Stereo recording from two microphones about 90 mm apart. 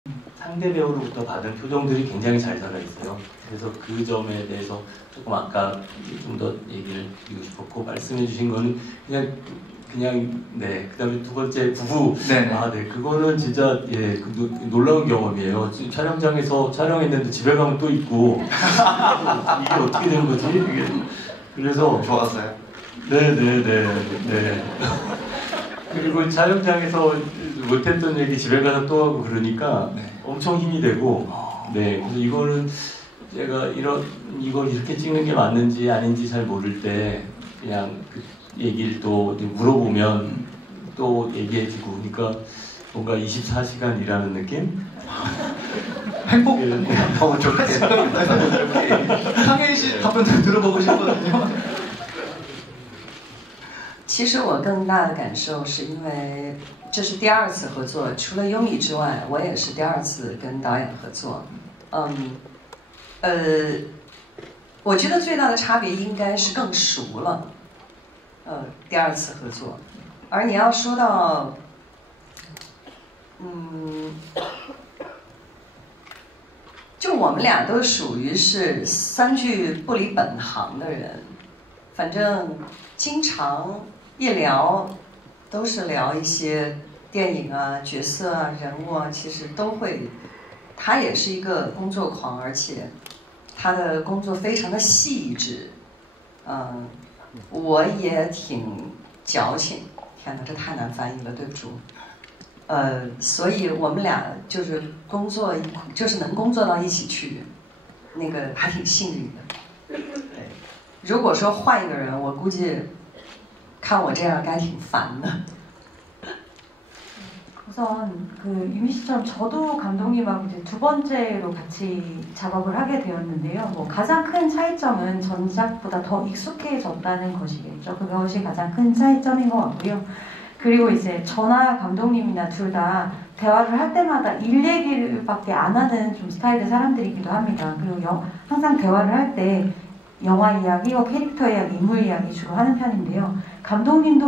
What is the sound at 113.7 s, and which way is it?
A woman's voice, 20° left (ahead or behind).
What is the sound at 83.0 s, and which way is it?
Speech, 20° left (ahead or behind).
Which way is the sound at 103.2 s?
20° left (ahead or behind).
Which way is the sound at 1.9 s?
20° left (ahead or behind).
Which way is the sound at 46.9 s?
20° left (ahead or behind).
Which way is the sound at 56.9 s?
20° left (ahead or behind).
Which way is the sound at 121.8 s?
35° left (ahead or behind).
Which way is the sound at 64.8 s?
20° left (ahead or behind).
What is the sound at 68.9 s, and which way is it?
Speech, 20° left (ahead or behind).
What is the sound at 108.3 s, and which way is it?
A woman's voice, 20° left (ahead or behind).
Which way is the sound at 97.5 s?
20° left (ahead or behind).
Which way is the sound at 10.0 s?
25° left (ahead or behind).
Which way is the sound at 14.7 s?
20° left (ahead or behind).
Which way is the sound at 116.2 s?
25° left (ahead or behind).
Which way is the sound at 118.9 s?
20° left (ahead or behind).